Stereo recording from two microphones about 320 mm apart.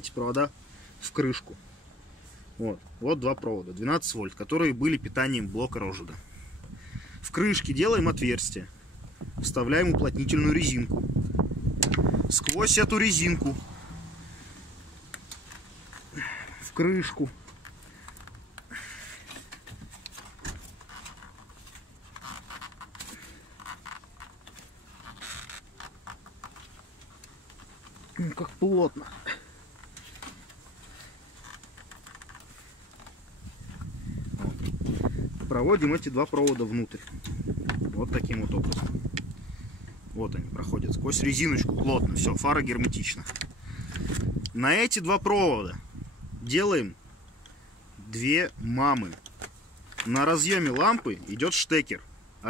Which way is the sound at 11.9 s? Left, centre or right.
Right.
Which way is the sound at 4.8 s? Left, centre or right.
Centre.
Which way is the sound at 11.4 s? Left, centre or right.
Right.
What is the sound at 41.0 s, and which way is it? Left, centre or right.
Speech, centre.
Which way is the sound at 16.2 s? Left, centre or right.
Centre.